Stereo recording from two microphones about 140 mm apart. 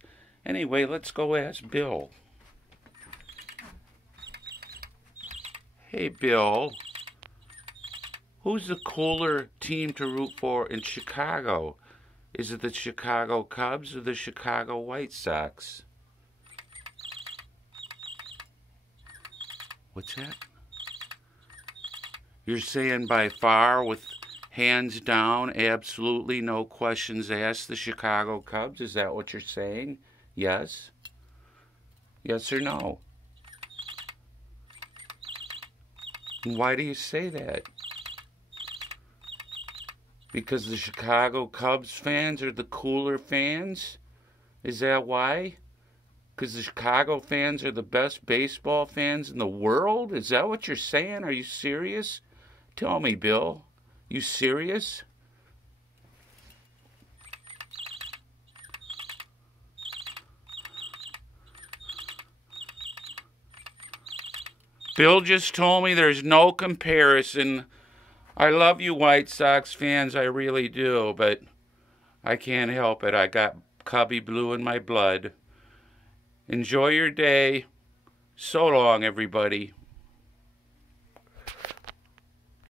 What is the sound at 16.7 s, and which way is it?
Mechanisms, 40° right (ahead or behind).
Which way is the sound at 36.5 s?
Centre (ahead or behind).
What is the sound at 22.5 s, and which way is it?
Speech, 5° right (ahead or behind).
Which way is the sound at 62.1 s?
40° right (ahead or behind).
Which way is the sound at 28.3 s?
10° right (ahead or behind).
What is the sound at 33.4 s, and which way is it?
Mechanisms, 40° right (ahead or behind).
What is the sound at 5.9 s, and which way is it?
Speech, 15° left (ahead or behind).